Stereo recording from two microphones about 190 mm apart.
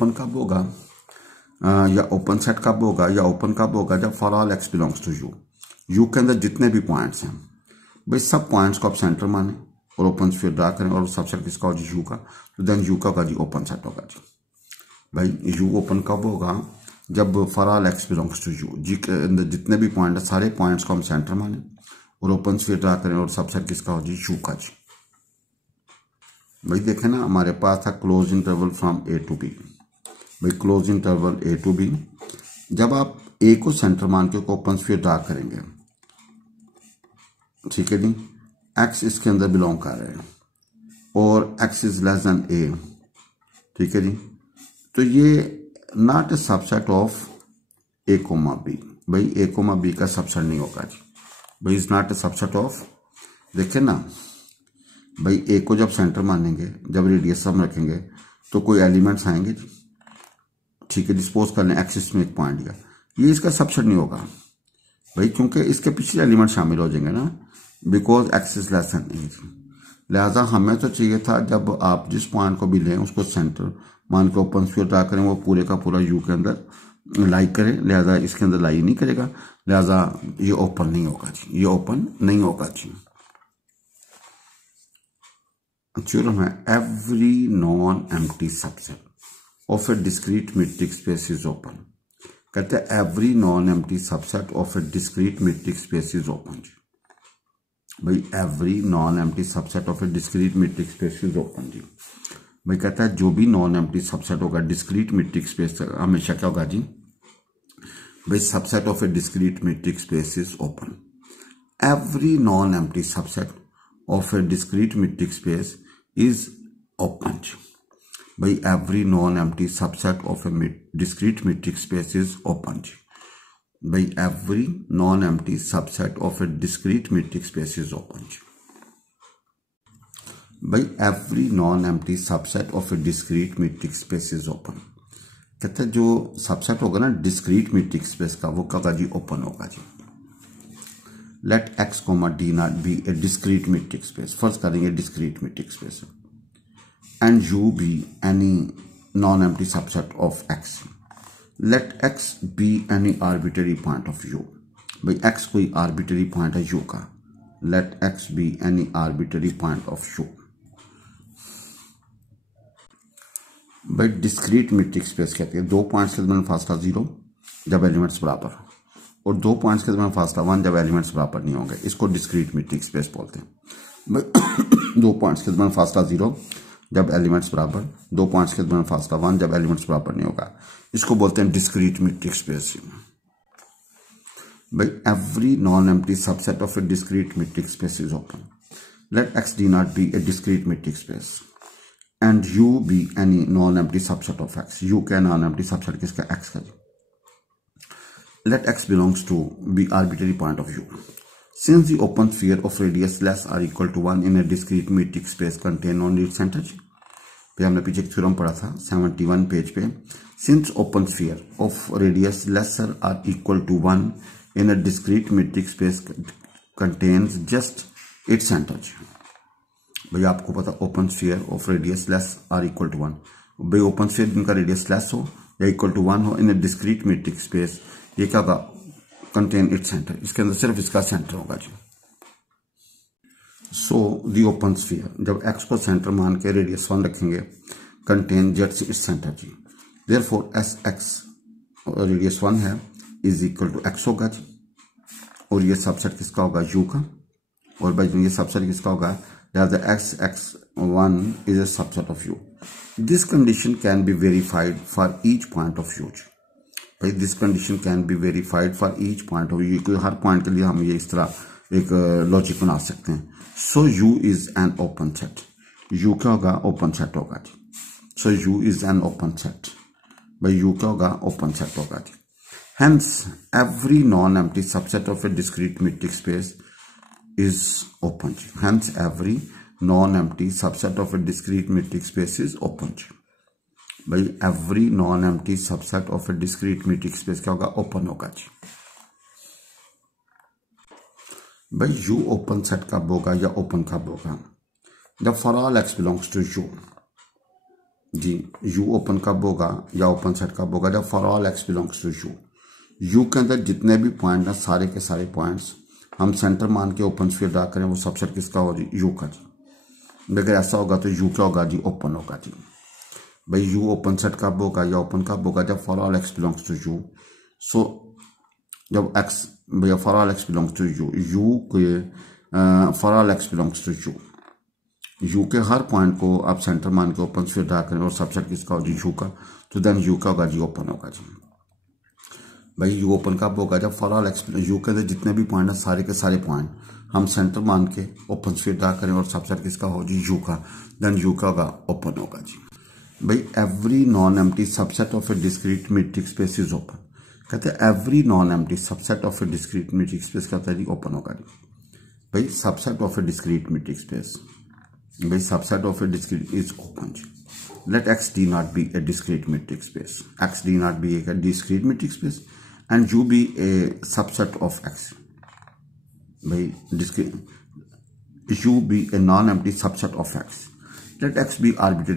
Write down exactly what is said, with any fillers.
Open कब होगा आ, या ओपन सेट कब होगा या ओपन कब होगा जब for all x belongs to you, you के अंदर जितने भी पॉइंट्स हैं भाई सब पॉइंट्स को आप सेंटर माने और ओपन स्फीयर ड्रा करें और सबसेट किसका हो जी यू का, तो देन यू का होगा जी ओपन सेट होगा जी। भाई यू ओपन कब होगा जब for all x belongs to you, जी के अंदर जितने भी पॉइंट है सारे पॉइंट्स को हम सेंटर माने और ओपन स्फीयर ड्रा करें और सबसेट किसका हो जी यू का जी। भाई देखें ना हमारे पास था close interval from A to be, भाई close interval A to be, जब आप ए को सेंटर मान के ओपन स्फीयर ड्रा करेंगे, ठीक है जी, एक्स इसके अंदर बिलोंग कर रहे हैं और एक्स इज लेस देन ए, ठीक है जी, तो ये not a subset of A coma B, भाई ए कोमा बी का सबसेट नहीं होगा जी, भाई is not a subset of, देखिए ना भाई ए को जब सेंटर मानेंगे, जब रेडियस हम रखेंगे तो कोई एलिमेंट्स आएंगे जी, ठीक है, डिस्पोज कर लें एक्सिस में एक पॉइंट दिया, ये इसका सबसेट नहीं होगा भाई, क्योंकि इसके पिछले एलिमेंट शामिल हो जाएंगे ना, because x is less than ए, लिहाजा हमें तो चाहिए था जब आप जिस पॉइंट को भी लें उसको सेंटर मान के ओपन स्फीयर ड्रा करें वो पूरे का पूरा यू के अंदर लाई करें, लिहाजा इसके अंदर लाई नहीं करेगा, लिहाजा ये ओपन नहीं होगा जी, ये ओपन नहीं होगा जी। थ्योरम है every non empty subset of A discrete metric space is open, कहते हैं every non empty subset of A discrete metric space is open जी। भाई every non empty subset of A discrete metric space is open जी। भाई कहता है जो भी non empty subset होगा discrete metric space हमेशा क्या होगा जी, भाई subset of A discrete metric space is open, every non empty subset of A discrete metric space is open जी। भाई every non empty subset of A discrete metric space is open जी। भाई every non empty subset of A discrete metric space is open जी। भाई every non empty subset of A discrete metric space is open, कहते हैं जो subset होगा ना discrete metric space का वो क्या जी ओपन होगा जी। Late x comma D not be A discrete metric space, फर्ज करेंगे discrete metric space, and you be any non empty subset of x, late x be any arbitrary point of you. भाई x कोई arbitrary point है you का, late x be any arbitrary point of you. भाई discrete metric space कहते हैं दो points के दरमियान फासला जीरो जब एलिमेंट्स बराबर और दो पॉइंट्स के दरमियान फासला वन जब एलिमेंट्स बराबर नहीं होंगे, इसको डिस्क्रीट मीट्रिक स्पेस बोलते हैं। भाई दो पॉइंट्स के दरमियान फासला जीरो जब एलिमेंट्स बराबर, दो पॉइंट्स के दरमियान फासला वन जब एलिमेंट्स बराबर नहीं होगा, इसको बोलते हैं डिस्क्रीट मीट्रिक स्पेस। भाई every non empty subset of A discrete metric space is open, late x D not be A discrete metric space and you be any non empty subset of x, you क्या non empty subset किसका x का। Let x belongs to the arbitrary point of view. Since the open sphere of radius less or equal to one in a discrete metric space contain only its centers, पे हमने पीछे एक theorem पढ़ा था इकहत्तर page पे. Since open sphere of radius lesser or equal to one in a discrete metric space contains just its centers. भैया आपको पता open sphere of radius less or equal to one. भाई open sphere जिनका radius less हो या equal to one हो in a discrete metric space, ये क्या होगा? Contain its center. इसके अंदर सिर्फ इसका सेंटर होगा जी. So the open sphere जब x को सेंटर मान के रेडियस वन रखेंगे contain just its center जी. Therefore S x radius one है is equal to x होगा जी. और ये सबसेट किसका होगा? u का. और भाई ये सबसेट किसका होगा? that the x x one is a subset of u. This condition can be verified for each point of u. भाई this condition can be verified for each point of view. कोई हर point के लिए हम ये इस तरह एक logic बना सकते हैं. So U is an open set. U क्या होगा? ओपन सेट होगा जी. So U is an open set. भाई U क्या होगा? ओपन सेट होगा जी. Hence every non-empty subset of a discrete metric space is open ji. Hence every non-empty subset of a discrete metric space is open जी. भाई every non-empty subset of a discrete metric space क्या होगा? Open होगा जी. भाई U open set कब होगा या open कब होगा? जब for all x belongs to U ji. U open कब होगा या ओपन सेट कब होगा? जब for all x belongs to U. U के अंदर जितने भी पॉइंट हैं सारे के सारे पॉइंट्स हम सेंटर मान के ओपन स्फीयर ड्रा करें, वो सबसेट किसका होगा जी? U का जी. अगर ऐसा होगा तो U क्या होगा जी? ओपन होगा जी. भाई U ओपन सेट कब होगा या ओपन कब होगा? जब for all x belongs to U. सो जब x भैया for all x belongs to U, U के for all x belongs to U, U के हर पॉइंट को आप सेंटर मान के ओपन स्फीयर ड्रा करें और सबसेट किसका होगा जी? U का. तो देन U का होगा जी? ओपन होगा जी. भाई U ओपन कब होगा? जब फॉर ऑल x U के अंदर जितने भी पॉइंट हैं सारे के सारे पॉइंट हम सेंटर मान के ओपन स्फीयर ड्रा करें और सबसेट किसका होगा जी? U का. देन U का होगा? ओपन होगा जी. भाई every non empty subset of A discrete metric space is open. कहते हैं every non empty subset of A discrete metric space कहता है जी ओपन होगा जी. भाई subset of A discrete metric space, भाई subset of A discrete is open ji. Late x D not be A discrete metric space. X D not be A discrete metric space and you B A subset of x. भाई discrete you B a non empty subset of x. Late x B arbitrary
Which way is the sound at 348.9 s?
15° right (ahead or behind).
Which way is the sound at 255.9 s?
15° right (ahead or behind).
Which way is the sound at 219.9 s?
15° right (ahead or behind).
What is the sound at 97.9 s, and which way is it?
Speech, 15° right (ahead or behind).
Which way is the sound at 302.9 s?
20° right (ahead or behind).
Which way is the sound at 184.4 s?
20° right (ahead or behind).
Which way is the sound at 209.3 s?
15° right (ahead or behind).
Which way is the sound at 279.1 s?
15° right (ahead or behind).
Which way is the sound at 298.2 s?
20° right (ahead or behind).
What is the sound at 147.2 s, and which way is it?
Speech, 20° right (ahead or behind).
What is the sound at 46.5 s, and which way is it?
Speech, 20° right (ahead or behind).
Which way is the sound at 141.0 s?
20° right (ahead or behind).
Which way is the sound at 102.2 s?
10° right (ahead or behind).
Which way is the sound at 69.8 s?
20° right (ahead or behind).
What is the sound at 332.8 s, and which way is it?
Speech, 20° right (ahead or behind).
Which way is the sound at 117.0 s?
5° right (ahead or behind).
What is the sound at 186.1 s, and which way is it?
Speech, 15° right (ahead or behind).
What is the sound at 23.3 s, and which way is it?
Speech, 15° right (ahead or behind).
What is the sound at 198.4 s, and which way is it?
Speech, 15° right (ahead or behind).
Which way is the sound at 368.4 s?
20° right (ahead or behind).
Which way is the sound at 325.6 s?
20° right (ahead or behind).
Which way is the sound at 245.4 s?
15° right (ahead or behind).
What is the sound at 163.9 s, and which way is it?
Speech, 20° right (ahead or behind).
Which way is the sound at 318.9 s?
20° right (ahead or behind).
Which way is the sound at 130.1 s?
20° right (ahead or behind).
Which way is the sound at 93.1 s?
15° right (ahead or behind).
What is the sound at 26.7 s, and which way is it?
Speech, 20° right (ahead or behind).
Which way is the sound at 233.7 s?
20° right (ahead or behind).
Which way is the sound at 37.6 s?
20° right (ahead or behind).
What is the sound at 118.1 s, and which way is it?
Speech, 15° right (ahead or behind).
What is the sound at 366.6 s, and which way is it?
Speech, 20° right (ahead or behind).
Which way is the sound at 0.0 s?
15° right (ahead or behind).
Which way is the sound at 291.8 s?
20° right (ahead or behind).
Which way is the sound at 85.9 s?
15° right (ahead or behind).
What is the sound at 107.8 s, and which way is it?
Speech, 10° right (ahead or behind).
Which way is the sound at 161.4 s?
15° right (ahead or behind).